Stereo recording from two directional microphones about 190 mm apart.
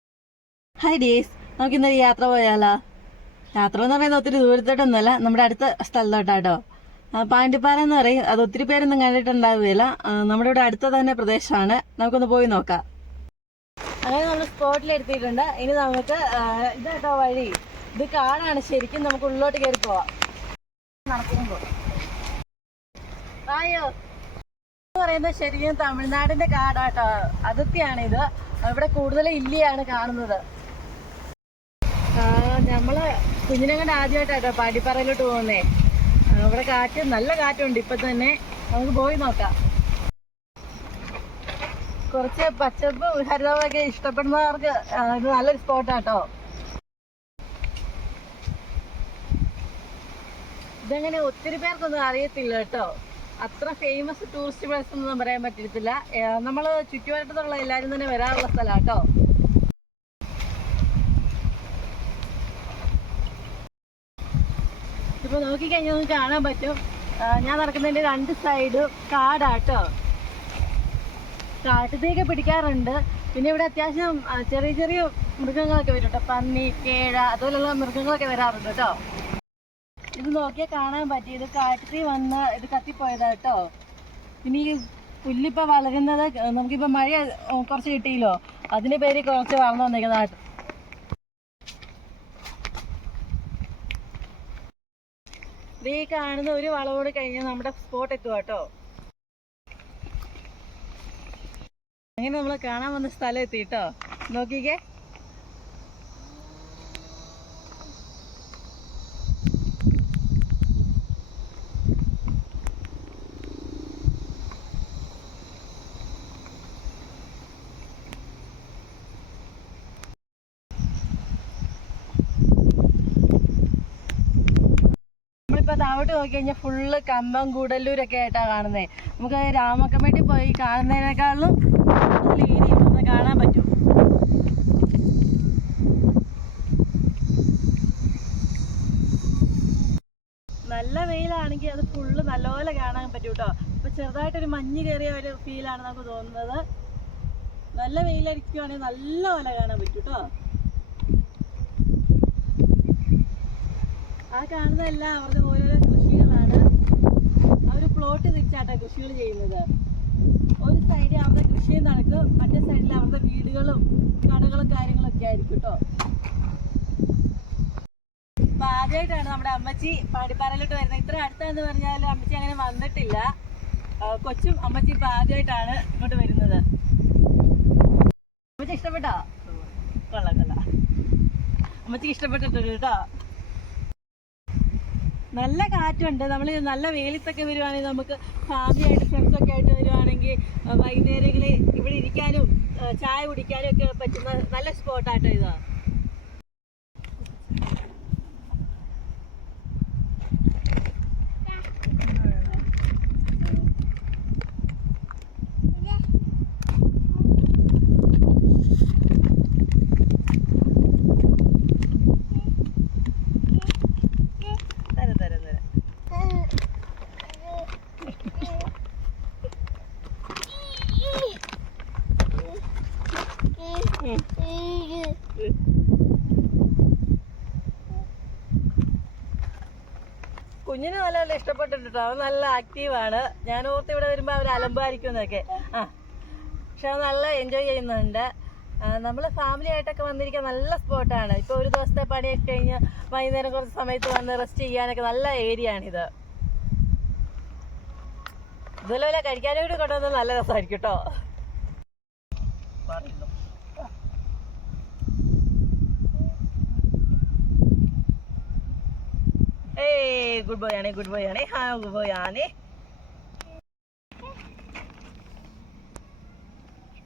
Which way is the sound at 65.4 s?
20° left (ahead or behind).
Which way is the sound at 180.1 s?
5° left (ahead or behind).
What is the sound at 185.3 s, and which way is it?
Speech, 15° left (ahead or behind).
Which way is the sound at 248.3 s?
Centre (ahead or behind).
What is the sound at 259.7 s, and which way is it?
Speech, 15° left (ahead or behind).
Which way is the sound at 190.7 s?
15° left (ahead or behind).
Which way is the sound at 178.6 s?
10° left (ahead or behind).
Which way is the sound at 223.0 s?
Centre (ahead or behind).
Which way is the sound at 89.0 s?
20° left (ahead or behind).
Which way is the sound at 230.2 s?
10° left (ahead or behind).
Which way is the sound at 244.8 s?
10° left (ahead or behind).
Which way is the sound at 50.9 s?
15° left (ahead or behind).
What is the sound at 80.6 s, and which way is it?
Speech, 30° left (ahead or behind).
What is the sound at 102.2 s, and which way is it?
Speech, 20° left (ahead or behind).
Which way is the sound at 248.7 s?
5° left (ahead or behind).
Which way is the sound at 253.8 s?
5° left (ahead or behind).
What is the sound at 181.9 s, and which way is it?
Speech, 20° left (ahead or behind).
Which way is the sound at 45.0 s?
15° left (ahead or behind).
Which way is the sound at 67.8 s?
5° right (ahead or behind).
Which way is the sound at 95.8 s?
15° left (ahead or behind).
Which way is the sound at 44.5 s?
Centre (ahead or behind).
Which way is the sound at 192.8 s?
20° left (ahead or behind).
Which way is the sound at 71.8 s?
20° left (ahead or behind).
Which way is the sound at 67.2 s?
10° left (ahead or behind).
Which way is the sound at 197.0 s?
35° right (ahead or behind).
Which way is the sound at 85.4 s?
50° left (ahead or behind).